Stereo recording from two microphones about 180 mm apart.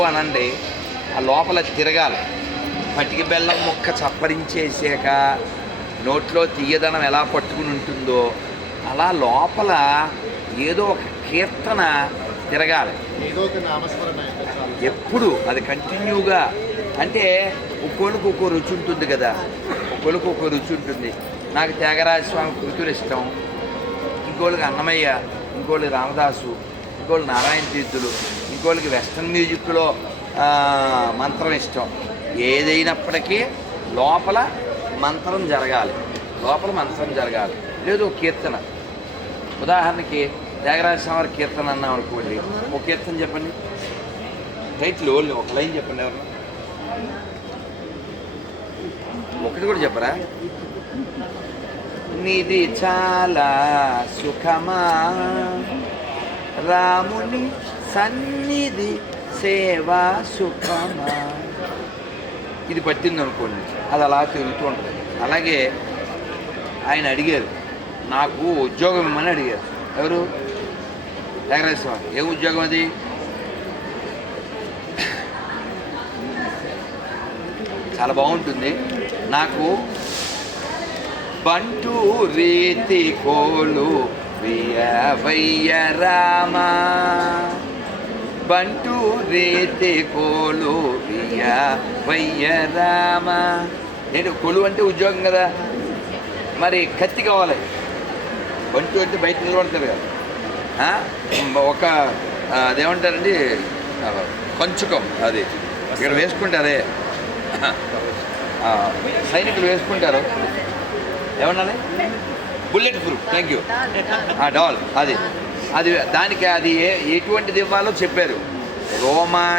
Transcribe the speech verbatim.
అనండి ఆ లోపల తిరగాలి. పటికి బెల్లం ముక్క చప్పరించేసాక నోట్లో తీయదనం ఎలా పట్టుకుని ఉంటుందో అలా లోపల ఏదో ఒక కీర్తన తిరగాలి ఎప్పుడు. అది కంటిన్యూగా అంటే ఒక్కొక్కరికి ఒక్కో రుచి ఉంటుంది కదా, ఒక్కొక్కరికి ఒక్కో రుచి ఉంటుంది. నాకు త్యాగరాజ స్వామి కృతులు ఇష్టం, ఇంకోళ్ళకి అన్నమయ్య, ఇంకోళ్ళకి రామదాసు, ఇంకోళ్ళు నారాయణ తీర్థులు, ఇంకోళ్ళకి వెస్ట్రన్ మ్యూజిక్లో మంత్రం ఇష్టం. ఏదైనప్పటికీ లోపల మంత్రం జరగాలి, లోపల మంత్రం జరగాలి. లేదు కీర్తన, ఉదాహరణకి త్యాగరాజ స్వామి కీర్తన అన్నాం అనుకోండి, ఒక కీర్తన చెప్పండి, టైటిల్ ఓన్లీ ఒక లైన్ చెప్పండి. ఎవరు ఒకటి కూడా చెప్పరా? నిధి చాలా సుఖమా రాముని సన్నిధి సేవా సుఖమా, ఇది పట్టింది అనుకోండి, అది అలా తిరుగుతూ ఉంటుంది. అలాగే ఆయన అడిగారు, నాకు ఉద్యోగం ఇమ్మని అడిగారు. ఎవరు? త్యాగరాజ స్వామి. ఏం ఉద్యోగం అది? చాలా బాగుంటుంది. నాకు బంటు రీతి కోలు వయ్య రామ, బంటు రీతి కోలు వయ్య రామ. నేను కొలు అంటే ఉద్యోగం కదా, మరి కత్తి కావాలి. బంటు అంటే బయట నిలబడతారు కదా, ఒక అదేమంటారండి కంచుకం, అది ఇక్కడ వేసుకుంటారే సైనికులు వేసుకుంటారు, ఏమన్నా bullet proof. Thank you. Doll అది అది దానికి అది ఎటువంటిది ఇవ్వాలో చెప్పారు. రోమా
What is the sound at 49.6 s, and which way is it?
Speech, 5° right (ahead or behind).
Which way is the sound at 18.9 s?
10° left (ahead or behind).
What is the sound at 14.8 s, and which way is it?
Speech, 10° left (ahead or behind).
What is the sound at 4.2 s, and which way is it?
Speech, 5° left (ahead or behind).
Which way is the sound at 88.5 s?
10° left (ahead or behind).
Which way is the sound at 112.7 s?
35° right (ahead or behind).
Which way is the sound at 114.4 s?
Centre (ahead or behind).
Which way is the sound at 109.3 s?
10° left (ahead or behind).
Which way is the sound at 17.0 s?
15° left (ahead or behind).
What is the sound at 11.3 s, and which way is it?
Speech, 10° left (ahead or behind).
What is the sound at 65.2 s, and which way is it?
Speech, centre (ahead or behind).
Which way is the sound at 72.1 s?
10° left (ahead or behind).